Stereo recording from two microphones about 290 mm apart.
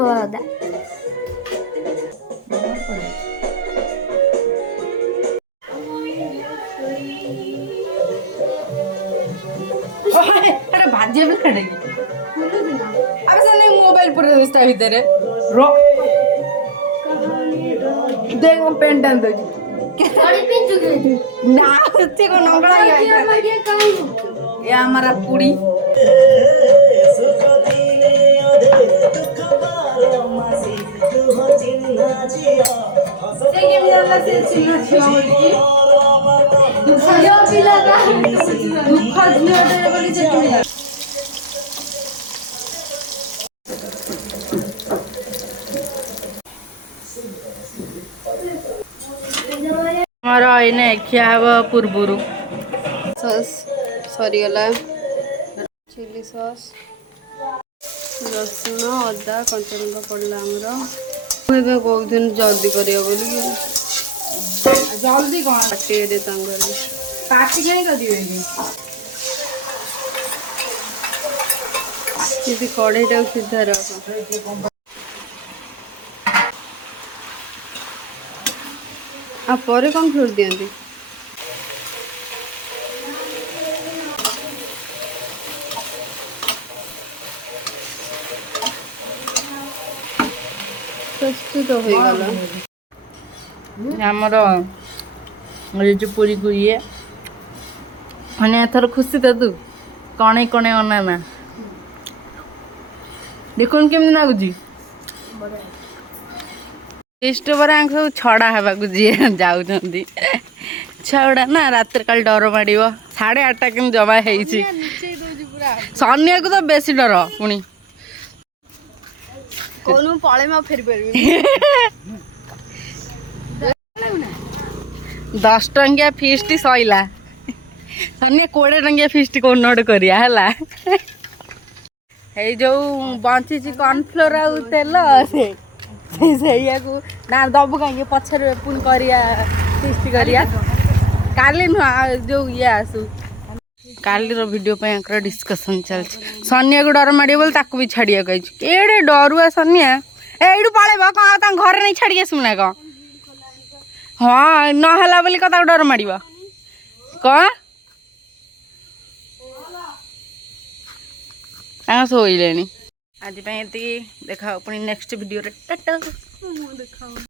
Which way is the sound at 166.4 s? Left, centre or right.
Right.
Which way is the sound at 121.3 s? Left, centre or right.
Centre.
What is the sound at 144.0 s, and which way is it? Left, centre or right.
Speech, centre.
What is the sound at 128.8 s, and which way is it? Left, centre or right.
Speech, centre.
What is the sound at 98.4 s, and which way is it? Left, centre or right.
Speech, centre.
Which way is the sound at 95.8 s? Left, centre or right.
Centre.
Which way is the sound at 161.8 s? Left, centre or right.
Centre.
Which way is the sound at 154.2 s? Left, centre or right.
Centre.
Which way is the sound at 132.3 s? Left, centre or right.
Centre.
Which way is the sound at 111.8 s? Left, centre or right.
Centre.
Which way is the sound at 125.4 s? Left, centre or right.
Centre.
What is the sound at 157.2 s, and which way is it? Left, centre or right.
Speech, centre.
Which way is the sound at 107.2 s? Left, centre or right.
Centre.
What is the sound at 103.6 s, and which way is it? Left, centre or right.
Speech, centre.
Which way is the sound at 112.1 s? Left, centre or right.
Centre.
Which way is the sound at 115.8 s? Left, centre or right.
Centre.